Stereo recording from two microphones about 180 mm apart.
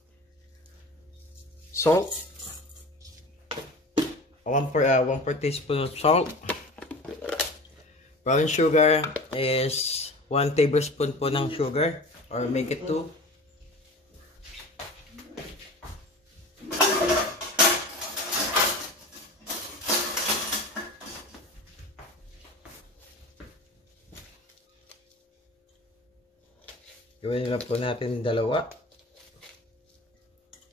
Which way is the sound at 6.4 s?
10° left (ahead or behind).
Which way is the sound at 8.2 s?
40° left (ahead or behind).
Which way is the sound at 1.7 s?
15° left (ahead or behind).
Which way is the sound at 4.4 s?
45° left (ahead or behind).